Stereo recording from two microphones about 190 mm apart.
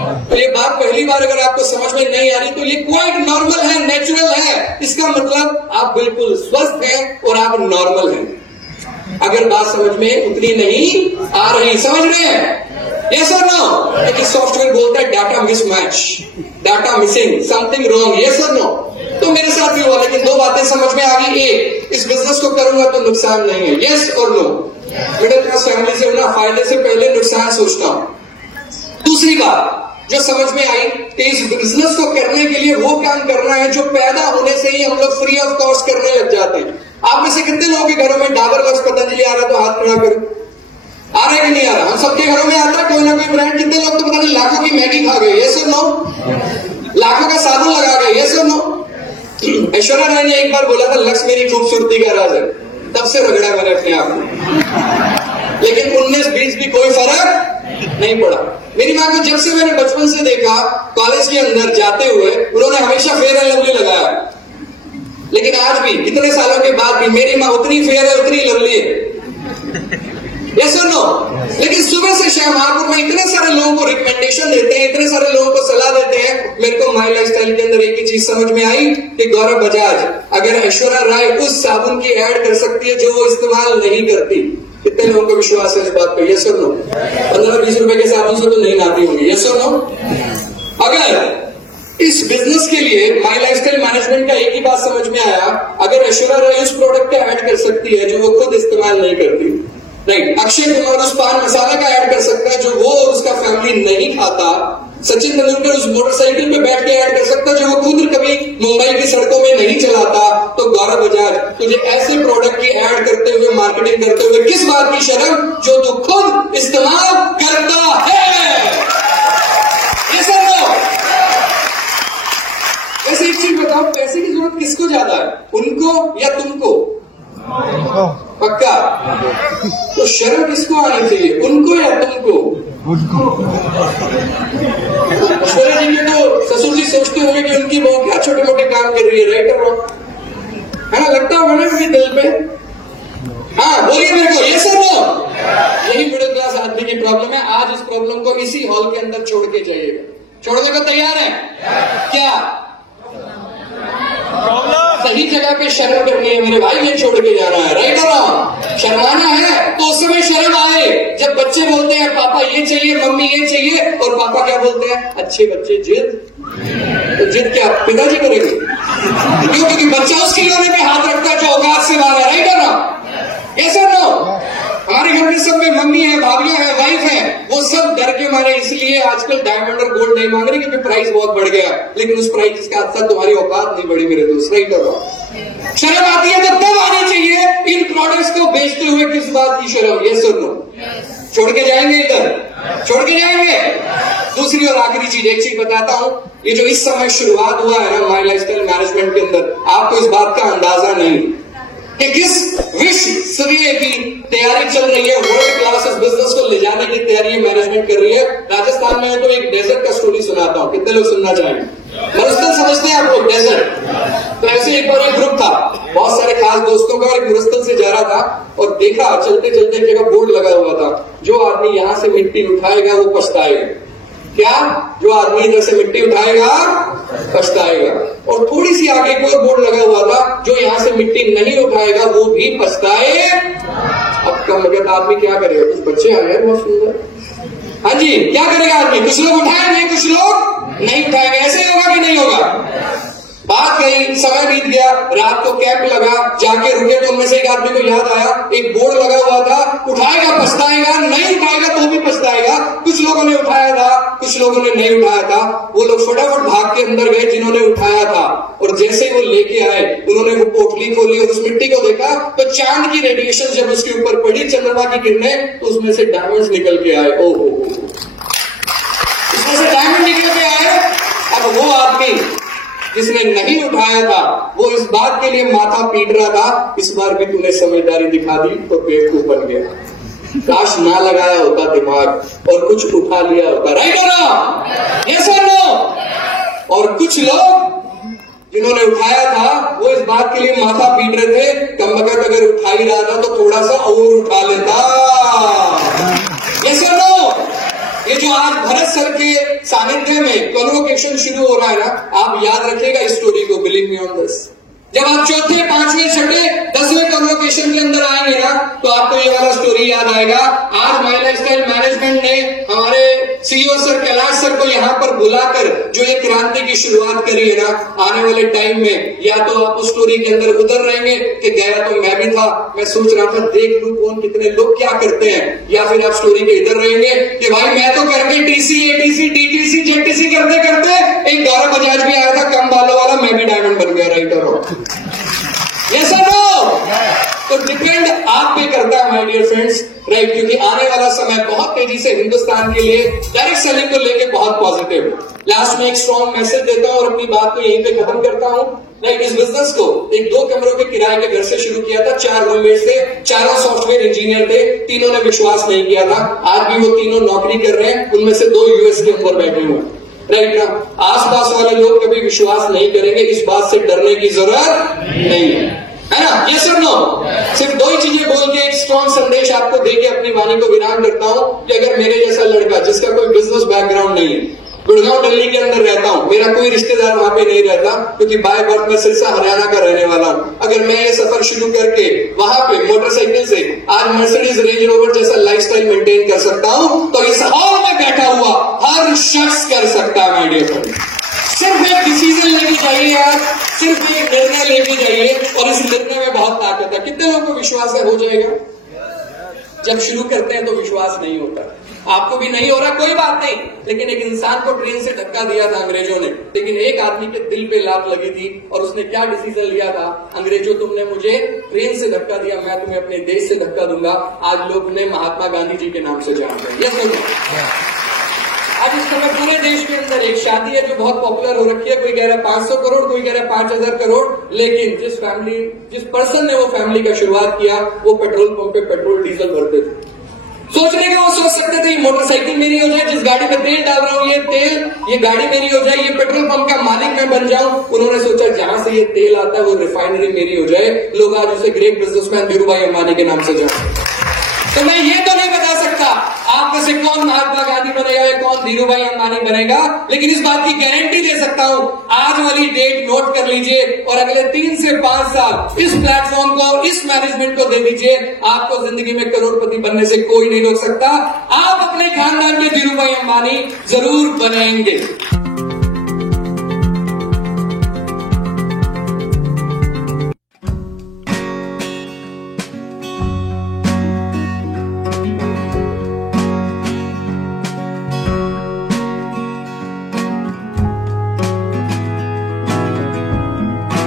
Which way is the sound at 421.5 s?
30° right (ahead or behind).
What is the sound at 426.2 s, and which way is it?
Speech, 30° right (ahead or behind).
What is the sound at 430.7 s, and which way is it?
Speech, 30° right (ahead or behind).